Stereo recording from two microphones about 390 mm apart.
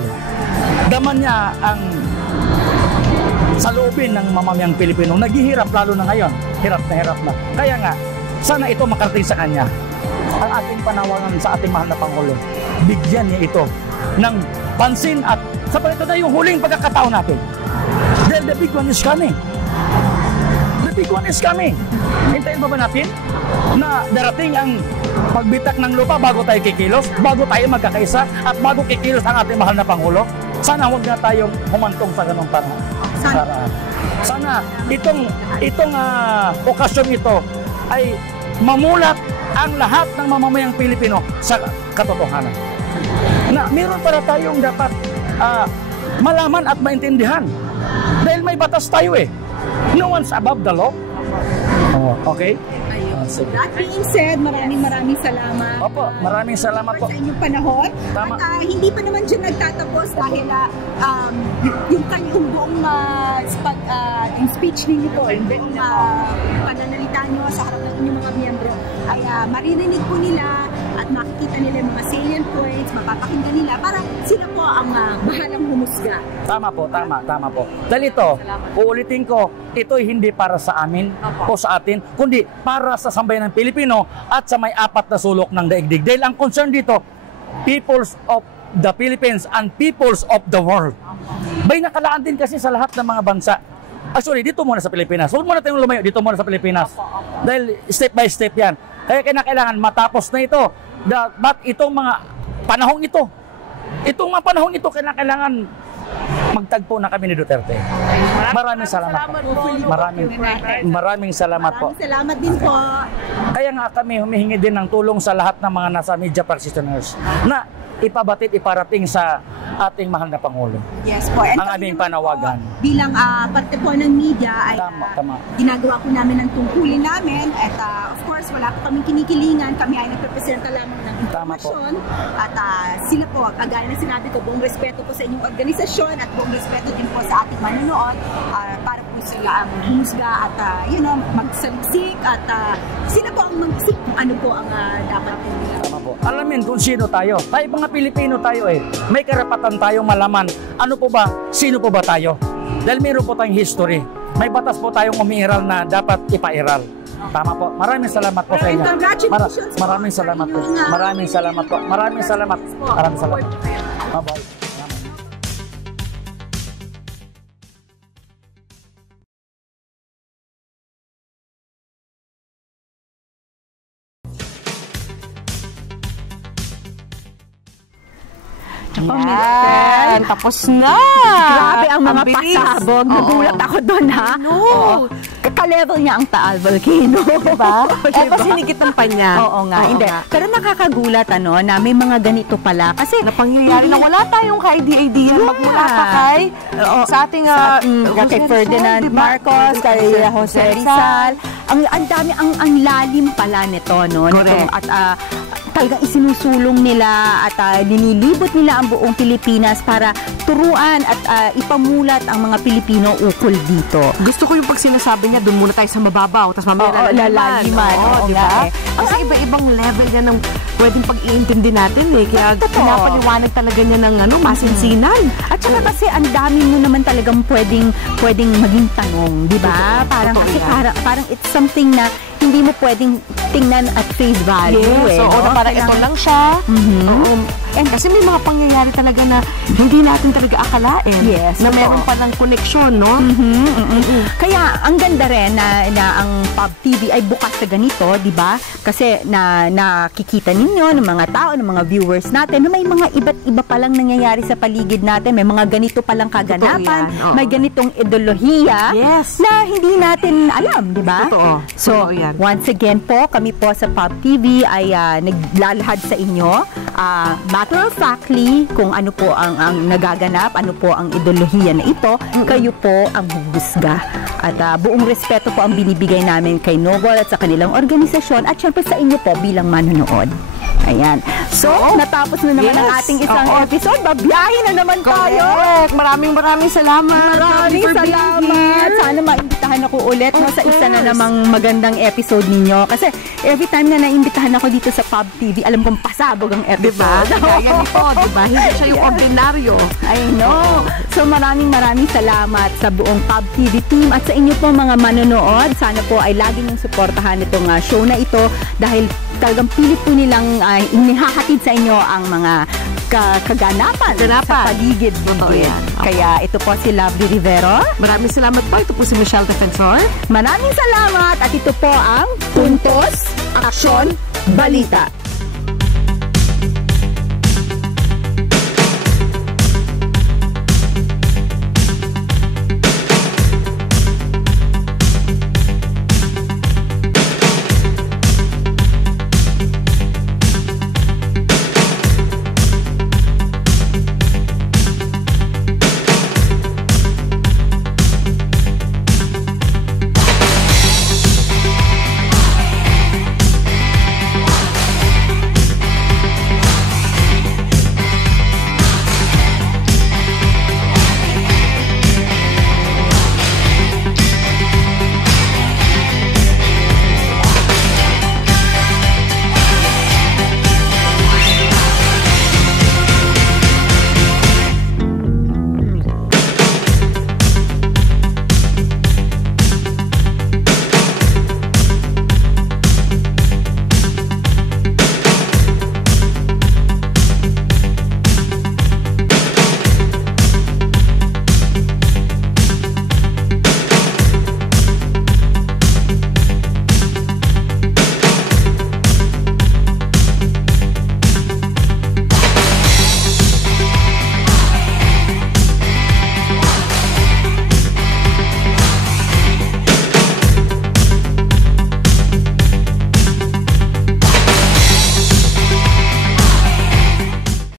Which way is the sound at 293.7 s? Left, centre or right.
Left.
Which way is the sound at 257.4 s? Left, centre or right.
Left.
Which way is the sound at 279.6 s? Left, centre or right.
Left.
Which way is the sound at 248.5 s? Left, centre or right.
Left.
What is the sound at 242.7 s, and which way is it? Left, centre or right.
Speech, right.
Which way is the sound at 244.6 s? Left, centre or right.
Left.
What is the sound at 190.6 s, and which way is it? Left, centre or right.
Speech, left.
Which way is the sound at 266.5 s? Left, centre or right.
Left.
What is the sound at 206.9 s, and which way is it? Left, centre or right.
Speech, left.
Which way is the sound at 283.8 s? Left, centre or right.
Left.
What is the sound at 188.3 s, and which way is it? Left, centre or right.
Speech, right.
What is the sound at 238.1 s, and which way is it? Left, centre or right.
Music, right.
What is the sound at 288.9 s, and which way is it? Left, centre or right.
Speech, centre.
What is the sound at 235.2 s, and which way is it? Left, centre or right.
Speech, right.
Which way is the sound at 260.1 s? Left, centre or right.
Left.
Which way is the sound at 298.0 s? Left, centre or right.
Right.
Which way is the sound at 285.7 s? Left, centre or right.
Right.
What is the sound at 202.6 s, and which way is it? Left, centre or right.
Speech, left.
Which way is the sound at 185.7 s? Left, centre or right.
Left.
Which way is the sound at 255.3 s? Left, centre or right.
Left.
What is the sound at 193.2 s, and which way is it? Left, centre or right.
Speech, right.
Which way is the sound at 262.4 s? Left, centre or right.
Left.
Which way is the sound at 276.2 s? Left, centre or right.
Left.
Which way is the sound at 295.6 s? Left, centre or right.
Left.